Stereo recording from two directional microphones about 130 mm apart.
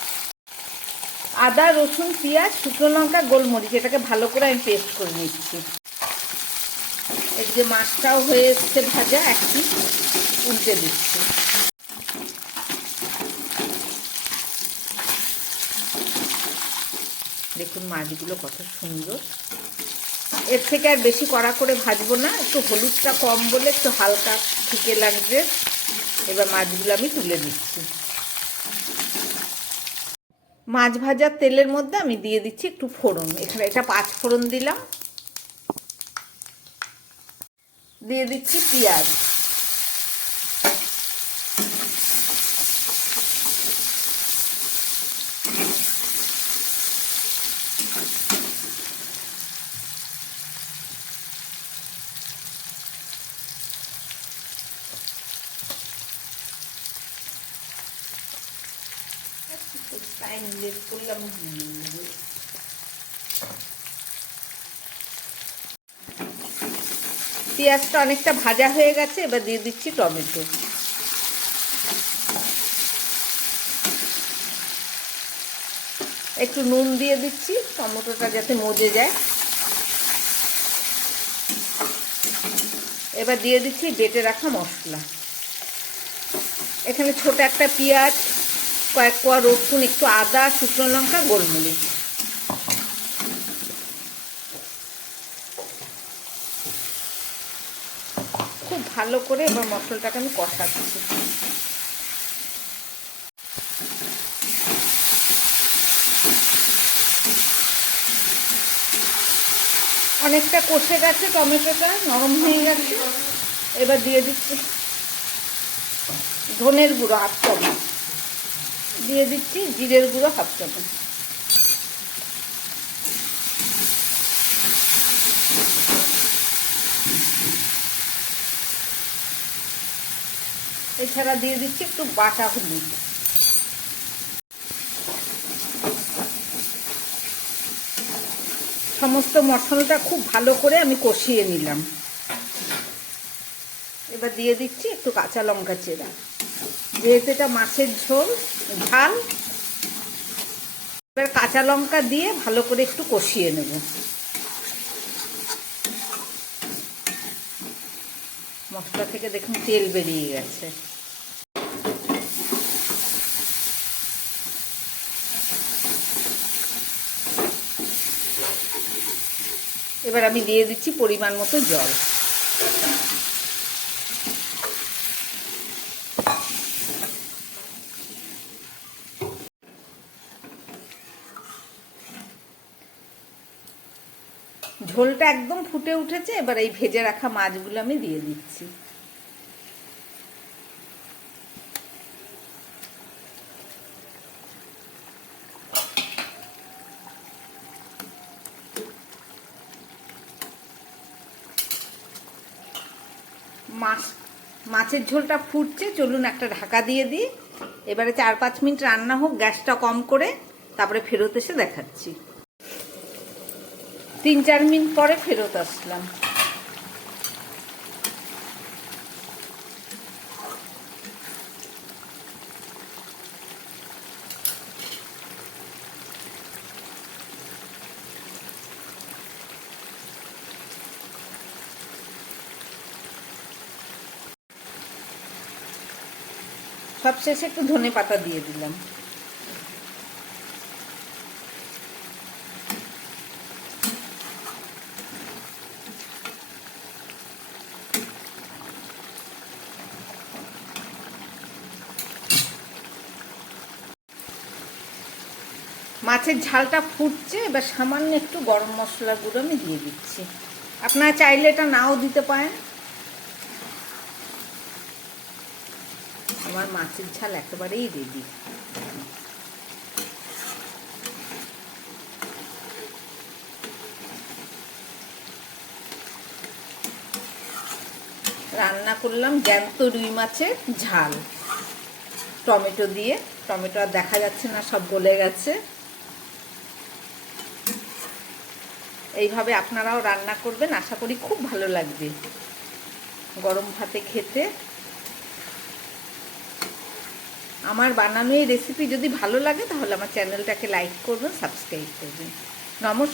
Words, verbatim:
আদা, রসুন, পেঁয়াজ, শুকনো লঙ্কা, গোলমরিচ, এটাকে ভালো করে আমি পেস্ট করে নিচ্ছি। এই যে মাছটাও হয়ে এসছে ভাজা, একটি উল্টে দিচ্ছি। দেখুন মাছগুলো কত সুন্দর। এর থেকে আর বেশি কড়া করে ভাজবো না, একটু হলুদটা কম বলে একটু হালকা ফিকে লাগবে। এবার মাছগুলো আমি তুলে দিচ্ছি। মাছ ভাজার তেলের মধ্যে আমি দিয়ে দিচ্ছি একটু ফোড়ন। এখানে এটা পাঁচ ফোড়ন দিলাম। দিয়ে দিচ্ছি পেঁয়াজ, টাইম লেট করলাম। পেঁয়াজটা অনেকটা ভাজা হয়ে গেছে, এবার দিয়ে দিচ্ছি টমেটো। একটু নুন দিয়ে দিচ্ছি টমেটোটা যাতে মজে যায়। এবার দিয়ে দিচ্ছি বেটে রাখা মশলা। এখানে ছোট একটা পেঁয়াজ, কয়েক কোয়া রসুন, একটু আদা, শুকনো লঙ্কা, গোলমরিচ। খুব ভালো করে এবার মশলাটাকে আমি কষাচ্ছি। অনেকটা কষে গেছে, টমেটোটা নরম হয়ে গেছে। এবার দিয়ে দিচ্ছি ধনের গুঁড়ো হাফ চামচ, দিয়ে দিচ্ছি জিরের গুঁড়ো হাফ চামচ, এছাড়া দিয়ে দিচ্ছি একটু বাটা হলুদ। সমস্ত মশলাটা খুব ভালো করে আমি কষিয়ে নিলাম। এবার দিয়ে দিচ্ছি একটু কাঁচা লঙ্কা চেরা। যেহেতু এটা মাছের ঝোল ঝাল, এবার কাঁচা লঙ্কা দিয়ে ভালো করে একটু কষিয়ে নেব। মশলা থেকে দেখুন তেল বেরিয়ে গেছে। এবার আমি দিয়ে দিচ্ছি পরিমাণ মতো জল। ঝোলটা একদম ফুটে উঠেছে, এবার এই ভেজে রাখা মাছগুলো আমি দিয়ে দিচ্ছি। মাছ মাছের ঝোলটা ফুটছে, চলুন একটা ঢাকা দিয়ে দিই। এবারে চার পাঁচ মিনিট রান্না হোক, গ্যাসটা কম করে, তারপরে ফেরত এসে দেখাচ্ছি। তিন চার মিনিট পরে ফেরত আসলাম। সবশেষে একটু ধনে পাতা দিয়ে দিলাম। মাছের ঝালটা ফুটছে, এবার সামান্য একটু গরম মশলা গুঁড়ো আমি দিয়ে দিচ্ছি। আপনারা চাইলে এটা নাও দিতে পারেন। আমার মাছের ঝাল একেবারেই রেডি। রান্না করলাম জ্যান্ত রুই মাছের ঝাল টমেটো দিয়ে। টমেটো আর দেখা যাচ্ছে না, সব গলে গেছে। এইভাবে আপনারাও রান্না করবেন, আশা করি খুব ভালো লাগবে গরম ভাতে খেতে। আমার বানানো এই রেসিপি যদি ভালো লাগে তাহলে আমার চ্যানেলটাকে লাইক করবেন, সাবস্ক্রাইব করবেন। নমস্কার।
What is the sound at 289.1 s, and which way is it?
Speech, centre (ahead or behind).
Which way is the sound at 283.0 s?
5° left (ahead or behind).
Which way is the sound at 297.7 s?
30° left (ahead or behind).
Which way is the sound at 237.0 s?
25° left (ahead or behind).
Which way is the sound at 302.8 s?
Centre (ahead or behind).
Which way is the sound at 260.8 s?
Centre (ahead or behind).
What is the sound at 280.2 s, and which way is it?
Speech, 40° left (ahead or behind).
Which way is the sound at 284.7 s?
35° left (ahead or behind).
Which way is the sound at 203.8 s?
10° right (ahead or behind).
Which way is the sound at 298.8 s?
Centre (ahead or behind).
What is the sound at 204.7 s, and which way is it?
A woman's voice, 20° right (ahead or behind).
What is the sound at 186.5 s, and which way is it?
A woman's voice, centre (ahead or behind).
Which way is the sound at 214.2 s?
10° left (ahead or behind).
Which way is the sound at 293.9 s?
20° left (ahead or behind).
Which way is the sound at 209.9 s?
Centre (ahead or behind).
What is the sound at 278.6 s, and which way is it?
Stir, 35° left (ahead or behind).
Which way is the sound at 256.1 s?
Centre (ahead or behind).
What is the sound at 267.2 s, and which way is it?
A woman's voice, 30° left (ahead or behind).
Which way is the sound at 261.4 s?
15° left (ahead or behind).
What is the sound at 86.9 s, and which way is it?
Sizzle, centre (ahead or behind).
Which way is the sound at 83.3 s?
10° right (ahead or behind).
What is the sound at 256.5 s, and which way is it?
Speech, centre (ahead or behind).